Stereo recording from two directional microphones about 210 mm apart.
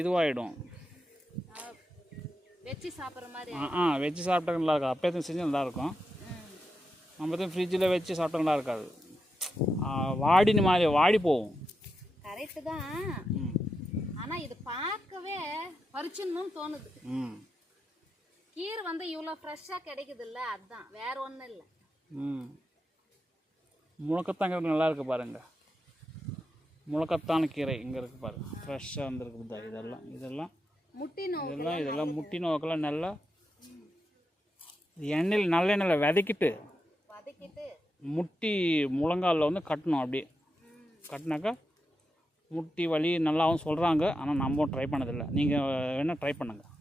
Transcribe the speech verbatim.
இதுவாகிடும். வெச்சு சாப்பிட்ற மாதிரி. ஆ வெச்சு சாப்பிட்டா நல்லா இருக்கும். அப்போ செஞ்சு நல்லாயிருக்கும். நம்ம தான் ஃப்ரிட்ஜில் வச்சு சாப்பிட்டா நல்லா இருக்காது. வாடின மாதிரி வாடி போகும். கரெக்டு தான். ஆனால் இது பார்க்கவே பறிச்சுன்னு தோணுது. ம் கீரை வந்து இவ்வளோ ஃப்ரெஷ்ஷாக கிடைக்குது இல்லை, அதுதான், வேற ஒன்றும் இல்லை. ம் முழக்கத்தாங்க நல்லா இருக்கு பாருங்க. முழக்கத்தான கீரை இங்கே இருக்கு பாருங்க, ஃப்ரெஷ்ஷாக வந்துருக்குது. இதெல்லாம் இதெல்லாம் முட்டி நோவு இதெல்லாம் இதெல்லாம் முட்டி நோக்கெல்லாம் நல்லா எண்ணெயில் நல்ல எண்ணெயில் விதைக்கிட்டு வதக்கிட்டு முட்டி முழங்காலில் வந்து கட்டணும். அப்படியே கட்டினாக்கா முட்டி வலி நல்லாவும் சொல்கிறாங்க. ஆனால் நம்ம ட்ரை பண்ணதில்லை. நீங்கள் வேணால் ட்ரை பண்ணுங்கள்.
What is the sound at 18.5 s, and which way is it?
A woman's voice, 5° right (ahead or behind).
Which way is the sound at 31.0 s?
45° left (ahead or behind).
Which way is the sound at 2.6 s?
Centre (ahead or behind).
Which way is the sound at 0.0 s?
5° right (ahead or behind).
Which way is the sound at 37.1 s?
5° left (ahead or behind).